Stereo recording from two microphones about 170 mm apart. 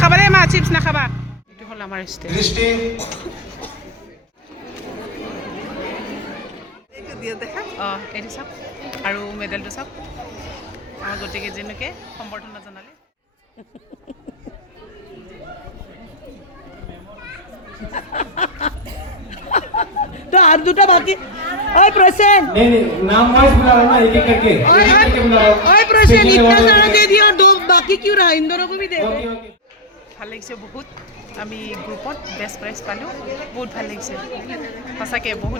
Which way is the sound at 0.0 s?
15° right (ahead or behind).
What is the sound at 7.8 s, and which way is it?
Speech, 5° left (ahead or behind).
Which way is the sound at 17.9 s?
45° left (ahead or behind).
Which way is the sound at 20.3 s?
45° left (ahead or behind).